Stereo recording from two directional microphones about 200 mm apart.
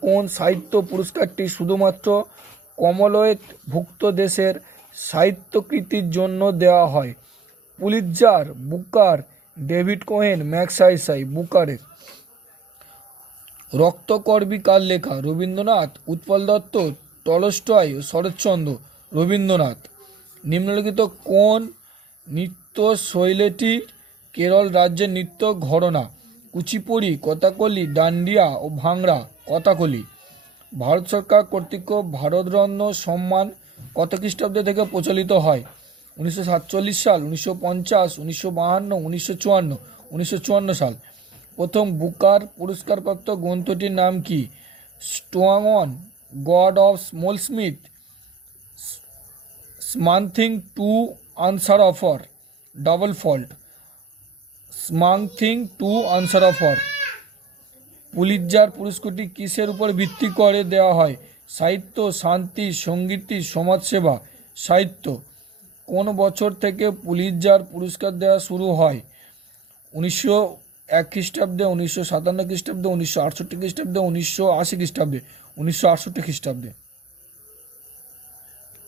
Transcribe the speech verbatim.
কোন সাহিত্য পুরস্কারটি শুধুমাত্র কমনওয়েলথভুক্ত দেশের সাহিত্যকৃতির জন্য দেওয়া হয়? Pulitzer, Booker, David Cohen, ম্যাগসাইসাই। বুকারের। রক্তকরবী কার লেখা? রবীন্দ্রনাথ, উৎপল দত্ত, টলস্টয়, শরৎচন্দ্র। রবীন্দ্রনাথ। নিম্নলিখিত কোন নৃত্যশৈলীটি কেরল রাজ্যের নৃত্য ঘরানা? কুচিপুড়ি, কথাকলি, ডান্ডিয়া ও ভাংড়া। কথাকলি। ভারত সরকার কর্তৃক ভারতরত্ন সম্মান কত খ্রিস্টাব্দে থেকে প্রচলিত হয়? উনিশশো সাতচল্লিশ সাল, উনিশশো পঞ্চাশ, উনিশশো বাহান্ন, উনিশশো চুয়ান্ন। উনিশশো চুয়ান্ন সাল। প্রথম বুকার পুরস্কারপ্রাপ্ত গ্রন্থটির নাম কি? স্টোয়াংন, god of স্মলস্মিথ, স্মাথিং two answer offer, double fault. স্মাথিং two answer offer. Pulitzer পুরস্কারটি কিসের উপর ভিত্তি করে দেওয়া হয়? সাহিত্য, শান্তি, সঙ্গীত, সমাজসেবা। সাহিত্য। কোন বছর থেকে পুলিৎজার পুরস্কার দেওয়া শুরু হয়? উনিশশো এক খ্রিস্টাব্দে, উনিশশো সাতান্ন খ্রিস্টাব্দে, উনিশশো আটষট্টি খ্রিস্টাব্দে, উনিশশো আশি খ্রিস্টাব্দে। উনিশশো আটষট্টি খ্রিস্টাব্দে।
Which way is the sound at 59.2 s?
30° right (ahead or behind).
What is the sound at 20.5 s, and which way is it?
Speech, 25° right (ahead or behind).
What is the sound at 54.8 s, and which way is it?
Speech, 30° right (ahead or behind).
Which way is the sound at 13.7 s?
25° right (ahead or behind).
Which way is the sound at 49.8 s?
30° right (ahead or behind).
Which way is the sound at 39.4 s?
25° right (ahead or behind).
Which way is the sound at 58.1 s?
30° right (ahead or behind).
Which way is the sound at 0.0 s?
10° right (ahead or behind).